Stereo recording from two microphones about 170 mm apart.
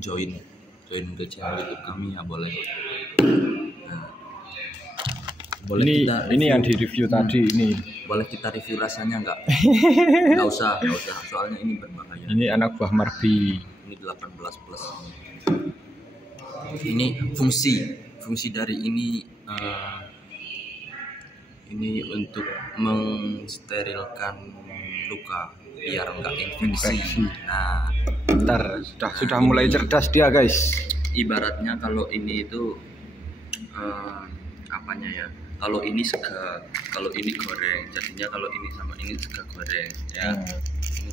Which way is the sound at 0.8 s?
30° left (ahead or behind).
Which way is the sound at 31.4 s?
45° left (ahead or behind).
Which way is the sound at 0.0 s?
40° left (ahead or behind).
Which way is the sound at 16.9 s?
30° left (ahead or behind).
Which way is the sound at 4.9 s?
30° right (ahead or behind).